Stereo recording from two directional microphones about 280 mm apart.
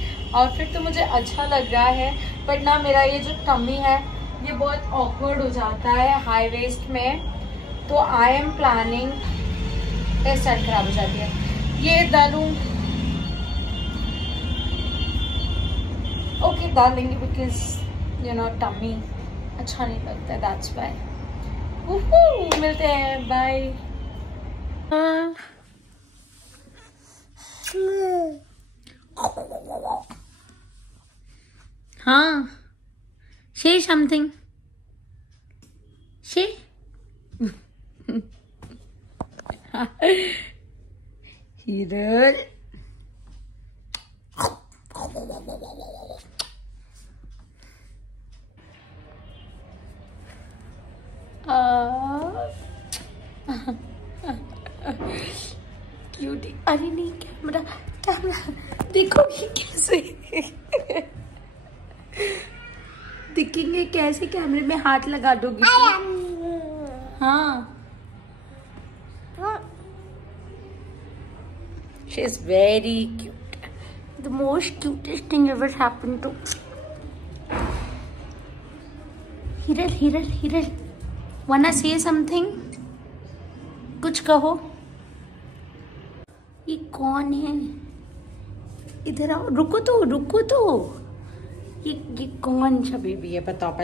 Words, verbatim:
Outfit तो मुझे अच्छा लग रहा है, बट ना मेरा ये जो टमी है ये बहुत ऑकवर्ड हो जाता है हाई वेस्ट में, तो आई एम प्लानिंग स्टार्ट खराब हो जाती है। ये डालूं, ओके डाल देंगे बिकॉज यू नो टमी अच्छा नहीं लगता है, दैट्स व्हाई। मिलते हैं, बाय। हाँ, say something. Say. Hero. Cutie. अरे नहीं, कैमरा कैमरा देखो ये कैसे दिखेंगे, कैसे कैमरे में हाथ लगा दोगी? हाँ, she is very cute. The most cutest thing ever happened to Hiral. Hiral, Hiral, wanna say something? कुछ कहो। ये कौन है? इधर आओ, रुको तो रुको तो ये ये कौन सा बेबी है बताओ।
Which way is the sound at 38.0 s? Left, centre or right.
Centre.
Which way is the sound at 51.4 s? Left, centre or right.
Centre.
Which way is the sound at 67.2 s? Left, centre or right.
Right.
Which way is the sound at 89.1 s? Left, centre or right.
Centre.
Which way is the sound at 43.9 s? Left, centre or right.
Centre.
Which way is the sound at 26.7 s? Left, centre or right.
Centre.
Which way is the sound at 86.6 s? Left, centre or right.
Centre.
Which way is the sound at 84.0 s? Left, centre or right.
Centre.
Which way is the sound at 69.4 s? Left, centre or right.
Centre.